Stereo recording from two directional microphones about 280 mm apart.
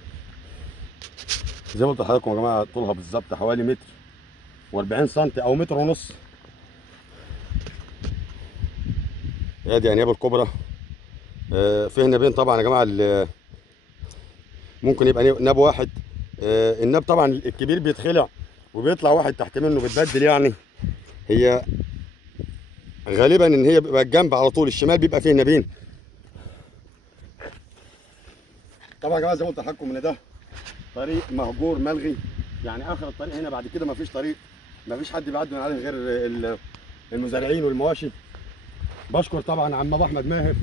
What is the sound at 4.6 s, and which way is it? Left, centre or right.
A man's voice, centre.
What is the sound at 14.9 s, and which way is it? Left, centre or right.
Speech, centre.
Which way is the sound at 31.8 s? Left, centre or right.
Centre.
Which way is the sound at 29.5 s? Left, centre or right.
Centre.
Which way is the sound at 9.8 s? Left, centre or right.
Centre.